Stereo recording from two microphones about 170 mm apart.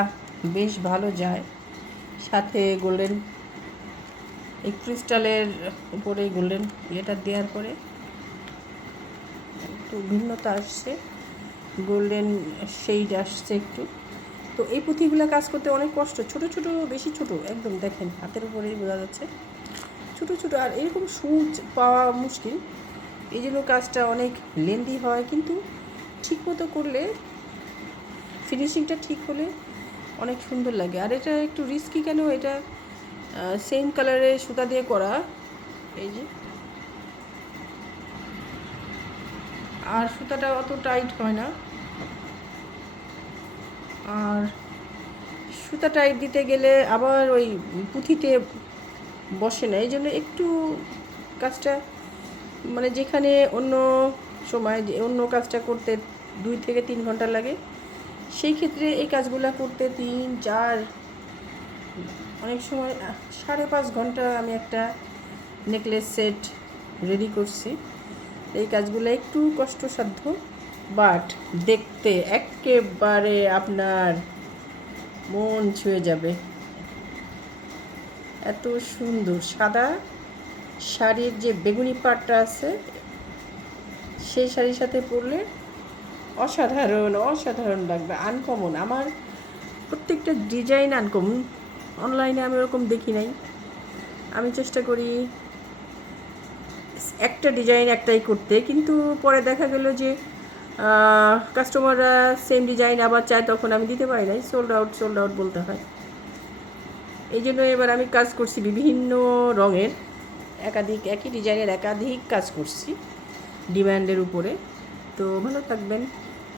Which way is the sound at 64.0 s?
15° right (ahead or behind).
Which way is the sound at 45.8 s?
Centre (ahead or behind).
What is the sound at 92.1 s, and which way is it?
A woman's voice, 10° right (ahead or behind).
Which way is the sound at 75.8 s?
25° right (ahead or behind).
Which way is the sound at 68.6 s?
10° right (ahead or behind).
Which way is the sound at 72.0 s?
25° right (ahead or behind).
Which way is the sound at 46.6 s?
Centre (ahead or behind).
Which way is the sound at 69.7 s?
90° right.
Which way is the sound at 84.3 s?
20° right (ahead or behind).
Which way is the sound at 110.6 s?
Centre (ahead or behind).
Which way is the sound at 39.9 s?
Centre (ahead or behind).